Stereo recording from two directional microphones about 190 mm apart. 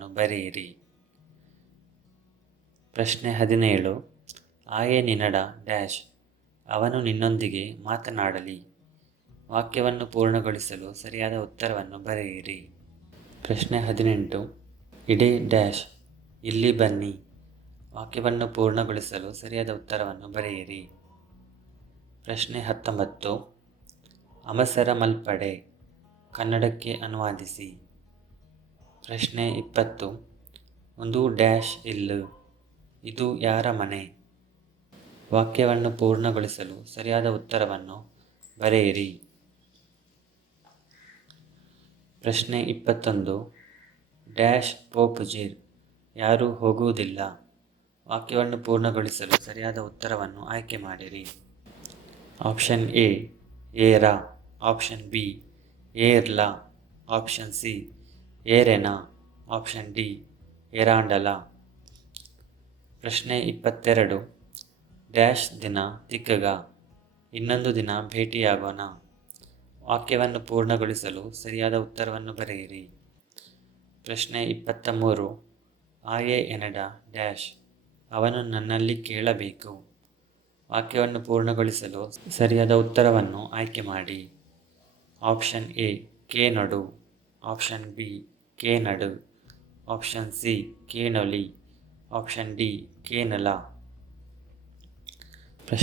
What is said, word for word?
ಬರೆಯಿರಿ. ಪ್ರಶ್ನೆ ಹದಿನೇಳು. ಆಯೆ ನಿನಡ ಡ್ಯಾಶ್ ಅವನು ನಿನ್ನೊಂದಿಗೆ ಮಾತನಾಡಲಿ. ವಾಕ್ಯವನ್ನು ಪೂರ್ಣಗೊಳಿಸಲು ಸರಿಯಾದ ಉತ್ತರವನ್ನು ಬರೆಯಿರಿ. ಪ್ರಶ್ನೆ ಹದಿನೆಂಟು. ಇಡೇ ಡ್ಯಾಶ್ ಇಲ್ಲಿ ಬನ್ನಿ. ವಾಕ್ಯವನ್ನು ಪೂರ್ಣಗೊಳಿಸಲು ಸರಿಯಾದ ಉತ್ತರವನ್ನು ಬರೆಯಿರಿ. ಪ್ರಶ್ನೆ ಹತ್ತೊಂಬತ್ತು. ಅಮಸರ ಮಲ್ಪಡೆ ಕನ್ನಡಕ್ಕೆ ಅನುವಾದಿಸಿ. ಪ್ರಶ್ನೆ ಇಪ್ಪತ್ತು. ಒಂದು ಡ್ಯಾಶ್ ಇಲ್ಲು ಇದು ಯಾರ ಮನೆ. ವಾಕ್ಯವನ್ನು ಪೂರ್ಣಗೊಳಿಸಲು ಸರಿಯಾದ ಉತ್ತರವನ್ನು ಬರೆಯಿರಿ. ಪ್ರಶ್ನೆ ಇಪ್ಪತ್ತೊಂದು. ಡ್ಯಾಶ್ ಪೋಪುಜಿರ್ ಯಾರೂ ಹೋಗುವುದಿಲ್ಲ. ವಾಕ್ಯವನ್ನು ಪೂರ್ಣಗೊಳಿಸಲು ಸರಿಯಾದ ಉತ್ತರವನ್ನು ಆಯ್ಕೆ ಮಾಡಿರಿ. Option A ಏರ, option B ಏರ್ಲ, option C ಏರೆನ, option D ಏರಾಂಡಲ. ಪ್ರಶ್ನೆ ಇಪ್ಪತ್ತೆರಡು. ಡ್ಯಾಶ್ ದಿನ ತಿಕ್ಕಗ ಇನ್ನೊಂದು ದಿನ ಭೇಟಿಯಾಗೋಣ. ವಾಕ್ಯವನ್ನು ಪೂರ್ಣಗೊಳಿಸಲು ಸರಿಯಾದ ಉತ್ತರವನ್ನು ಬರೆಯಿರಿ. ಪ್ರಶ್ನೆ ಇಪ್ಪತ್ತ ಮೂರು. ಆಯೆ ಎನಡ ಡ್ಯಾಶ್ ಅವನು ನನ್ನಲ್ಲಿ ಕೇಳಬೇಕು. ವಾಕ್ಯವನ್ನು ಪೂರ್ಣಗೊಳಿಸಲು ಸರಿಯಾದ ಉತ್ತರವನ್ನು ಆಯ್ಕೆ ಮಾಡಿ. Option A ಕೇನೊಡು, option B ಕೇನಡು, option C ಕೇನೊಲಿ, option D ಕೇನಲ.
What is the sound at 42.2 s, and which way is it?
Speech, 35° right (ahead or behind).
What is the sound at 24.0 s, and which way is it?
Speech, 35° right (ahead or behind).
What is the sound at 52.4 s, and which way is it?
Speech, 35° right (ahead or behind).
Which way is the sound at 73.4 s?
35° right (ahead or behind).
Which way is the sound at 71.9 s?
35° right (ahead or behind).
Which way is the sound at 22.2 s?
35° right (ahead or behind).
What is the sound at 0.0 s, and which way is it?
A man's voice, 35° right (ahead or behind).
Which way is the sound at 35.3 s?
35° right (ahead or behind).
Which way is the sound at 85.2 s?
35° right (ahead or behind).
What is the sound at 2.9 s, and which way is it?
Speech, 35° right (ahead or behind).